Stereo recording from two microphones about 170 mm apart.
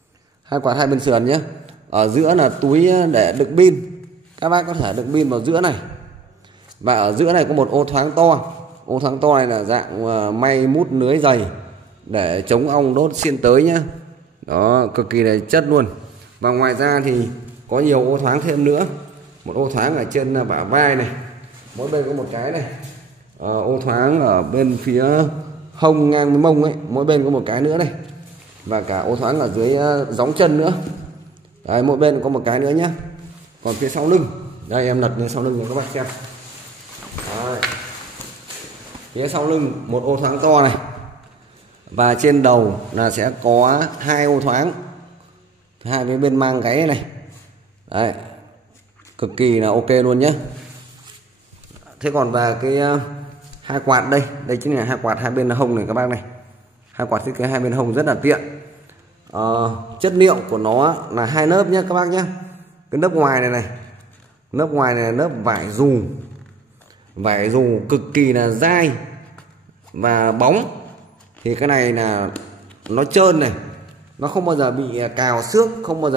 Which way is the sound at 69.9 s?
50° right (ahead or behind).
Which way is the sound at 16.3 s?
70° right (ahead or behind).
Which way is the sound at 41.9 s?
40° right (ahead or behind).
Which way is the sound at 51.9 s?
5° right (ahead or behind).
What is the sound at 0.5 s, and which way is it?
A man's voice, 25° right (ahead or behind).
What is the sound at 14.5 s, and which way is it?
A man's voice, 60° right (ahead or behind).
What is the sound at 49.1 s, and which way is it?
A man's voice, 30° right (ahead or behind).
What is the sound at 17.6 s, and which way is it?
A man's voice, 50° right (ahead or behind).